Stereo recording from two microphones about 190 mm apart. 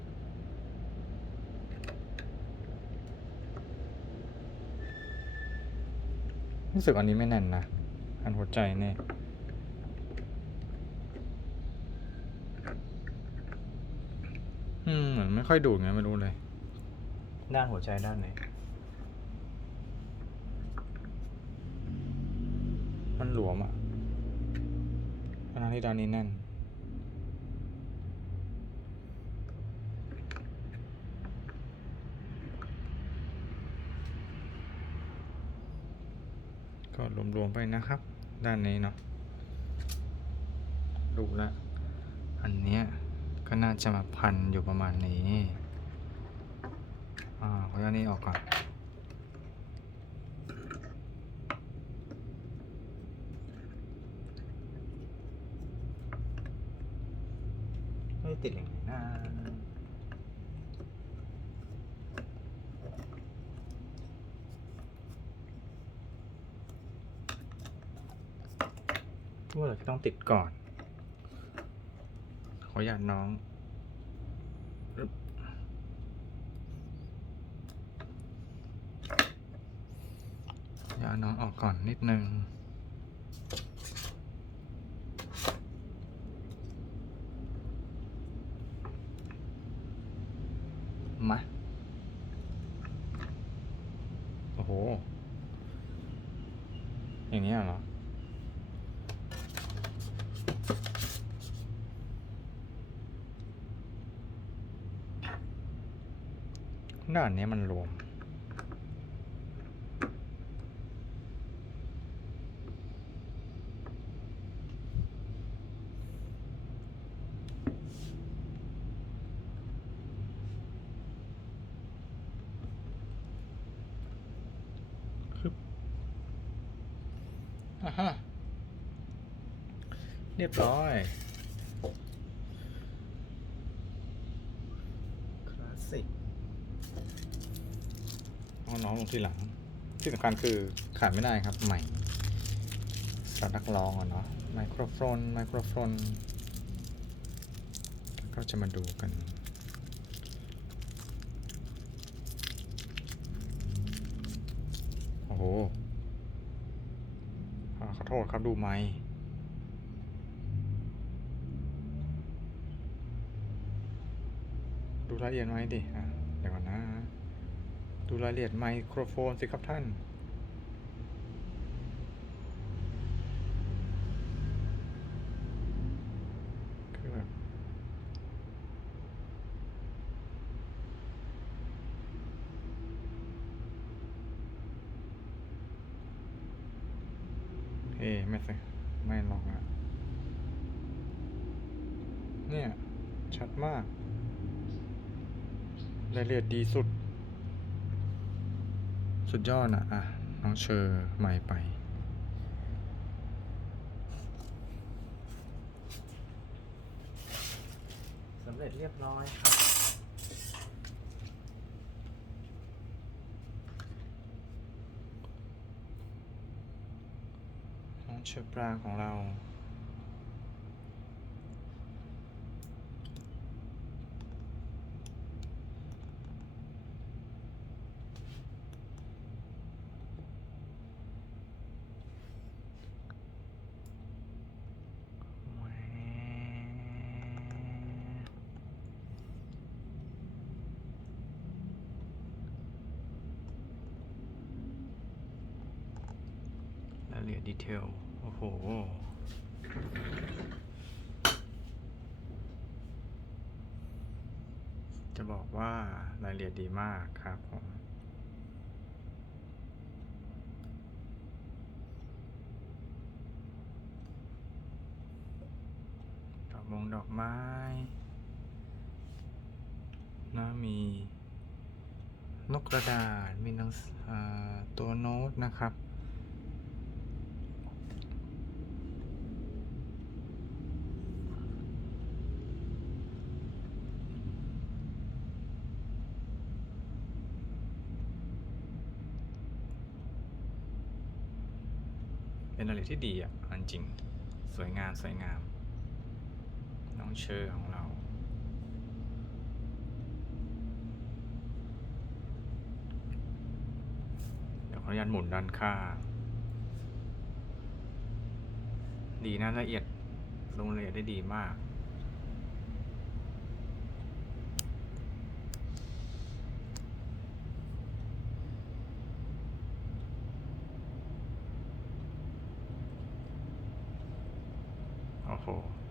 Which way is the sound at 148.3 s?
35° left (ahead or behind).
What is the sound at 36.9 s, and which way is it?
Speech, 50° left (ahead or behind).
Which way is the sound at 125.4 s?
45° left (ahead or behind).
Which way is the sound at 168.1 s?
5° left (ahead or behind).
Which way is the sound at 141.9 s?
10° left (ahead or behind).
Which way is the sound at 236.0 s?
Centre (ahead or behind).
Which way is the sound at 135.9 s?
65° left (ahead or behind).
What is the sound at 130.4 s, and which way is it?
Speech, 55° left (ahead or behind).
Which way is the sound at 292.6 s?
Centre (ahead or behind).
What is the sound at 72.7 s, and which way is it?
Speech, 55° left (ahead or behind).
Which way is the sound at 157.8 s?
10° left (ahead or behind).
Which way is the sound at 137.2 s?
20° left (ahead or behind).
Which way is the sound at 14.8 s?
30° left (ahead or behind).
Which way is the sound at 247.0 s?
5° left (ahead or behind).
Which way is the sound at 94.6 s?
45° left (ahead or behind).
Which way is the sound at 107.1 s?
10° left (ahead or behind).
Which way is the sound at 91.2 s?
30° left (ahead or behind).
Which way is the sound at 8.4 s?
5° left (ahead or behind).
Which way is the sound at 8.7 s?
10° right (ahead or behind).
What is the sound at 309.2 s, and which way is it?
Speech, centre (ahead or behind).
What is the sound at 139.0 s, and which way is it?
Speech, 40° left (ahead or behind).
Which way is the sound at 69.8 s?
45° right (ahead or behind).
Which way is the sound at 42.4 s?
55° left (ahead or behind).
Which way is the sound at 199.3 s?
35° left (ahead or behind).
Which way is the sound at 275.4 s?
25° left (ahead or behind).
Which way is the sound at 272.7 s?
50° left (ahead or behind).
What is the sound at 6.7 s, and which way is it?
Speech, 20° left (ahead or behind).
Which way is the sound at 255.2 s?
Centre (ahead or behind).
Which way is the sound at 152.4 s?
5° right (ahead or behind).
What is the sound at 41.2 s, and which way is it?
Speech, 25° left (ahead or behind).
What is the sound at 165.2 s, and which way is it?
Speech, 5° left (ahead or behind).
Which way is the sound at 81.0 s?
50° left (ahead or behind).